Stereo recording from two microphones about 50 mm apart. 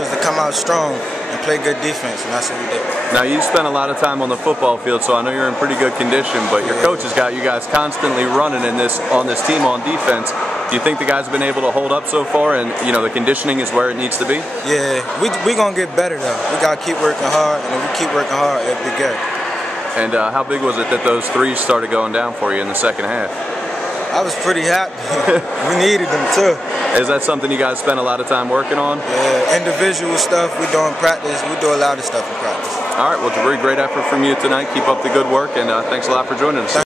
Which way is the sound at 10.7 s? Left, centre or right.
Right.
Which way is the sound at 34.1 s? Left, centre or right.
Centre.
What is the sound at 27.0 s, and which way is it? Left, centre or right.
Speech, right.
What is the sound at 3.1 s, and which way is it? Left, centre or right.
Speech, right.